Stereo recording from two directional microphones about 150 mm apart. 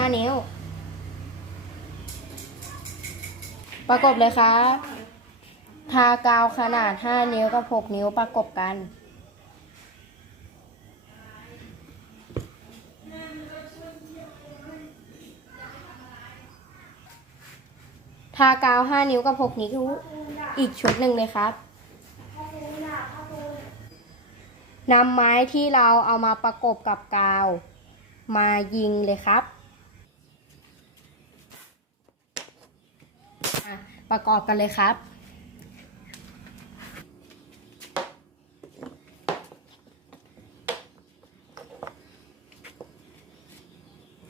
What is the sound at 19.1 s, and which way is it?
A woman's voice, 20° left (ahead or behind).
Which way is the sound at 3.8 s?
35° left (ahead or behind).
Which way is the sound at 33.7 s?
90° left.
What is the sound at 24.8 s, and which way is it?
A woman's voice, 50° left (ahead or behind).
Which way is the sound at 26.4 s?
65° left (ahead or behind).